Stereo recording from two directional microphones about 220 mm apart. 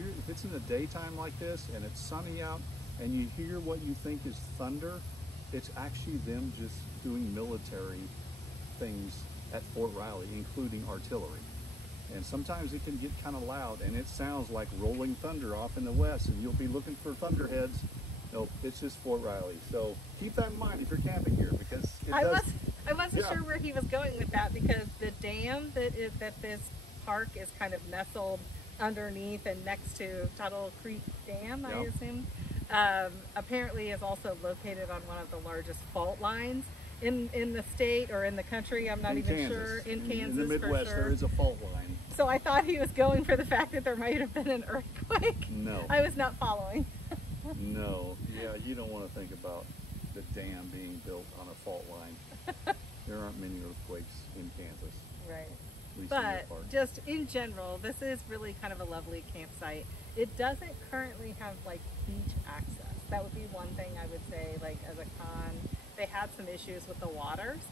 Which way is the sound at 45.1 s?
10° right (ahead or behind).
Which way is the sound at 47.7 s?
15° right (ahead or behind).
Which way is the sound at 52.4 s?
5° right (ahead or behind).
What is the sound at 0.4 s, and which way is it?
Speech, 15° right (ahead or behind).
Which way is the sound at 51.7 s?
15° right (ahead or behind).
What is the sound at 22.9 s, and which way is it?
Speech, 5° right (ahead or behind).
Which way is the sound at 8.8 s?
15° right (ahead or behind).